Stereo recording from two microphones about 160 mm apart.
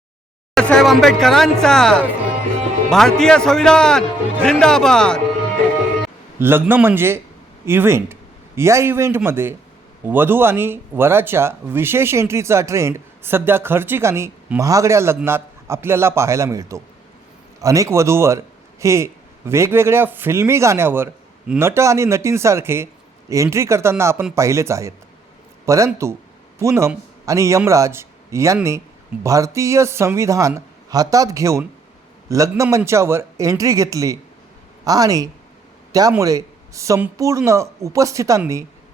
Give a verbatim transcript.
बाबासाहेब आंबेडकरांचा भारतीय संविधान जिंदाबाद. लग्न म्हणजे इव्हेंट. या इव्हेंटमध्ये वधू आणि वराच्या विशेष एंट्रीचा ट्रेंड सध्या खर्चिक आणि महागड्या लग्नात आपल्याला पाहायला मिळतो. अनेक वधूवर हे वेगवेगळ्या फिल्मी गाण्यावर नट आणि नटींसारखे एंट्री करताना आपण पाहिलेच आहेत. परंतु पूनम आणि यमराज यांनी भारतीय संविधान हातात घेऊन लग्नमंचावर एंट्री घेतली आणि त्यामुळे संपूर्ण उपस्थितांनी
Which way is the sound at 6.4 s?
15° right (ahead or behind).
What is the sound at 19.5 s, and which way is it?
A man's voice, 15° right (ahead or behind).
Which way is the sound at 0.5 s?
5° left (ahead or behind).